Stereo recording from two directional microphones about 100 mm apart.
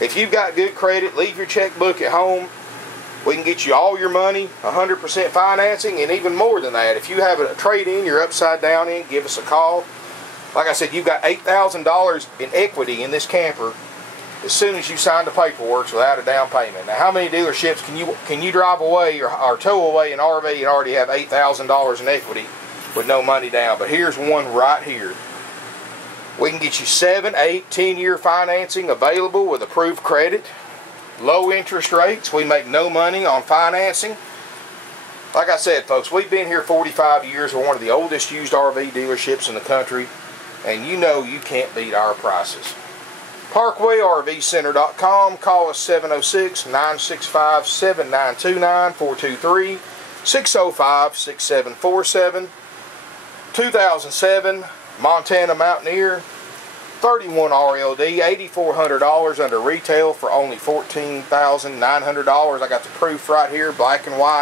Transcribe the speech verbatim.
If you've got good credit, leave your checkbook at home. We can get you all your money, one hundred percent financing, and even more than that. If you have a trade-in you're upside down in, give us a call. Like I said, you've got eight thousand dollars in equity in this camper as soon as you sign the paperwork without a down payment. Now, how many dealerships can you can you drive away or, or tow away an R V and already have eight thousand dollars in equity with no money down? But here's one right here. We can get you seven, eight, ten year financing available with approved credit. Low interest rates. We make no money on financing. Like I said, folks, we've been here forty-five years. We're one of the oldest used R V dealerships in the country, and you know you can't beat our prices. Parkway R V Center dot com. Call us seven oh six, nine six five, seven nine two nine, four two three, six oh five, six seven four seven. two thousand seven Montana Mountaineer, thirty-one R L D, eight thousand four hundred dollars under retail for only fourteen thousand nine hundred dollars. I got the proof right here, black and white.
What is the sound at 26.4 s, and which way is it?
Speech, 40° left (ahead or behind).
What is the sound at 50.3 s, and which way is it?
Speech, 35° left (ahead or behind).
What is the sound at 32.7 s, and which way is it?
Speech, 40° left (ahead or behind).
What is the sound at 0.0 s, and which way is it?
Speech, 40° left (ahead or behind).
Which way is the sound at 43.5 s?
40° left (ahead or behind).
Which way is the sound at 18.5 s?
25° left (ahead or behind).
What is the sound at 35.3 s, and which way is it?
Speech, 40° left (ahead or behind).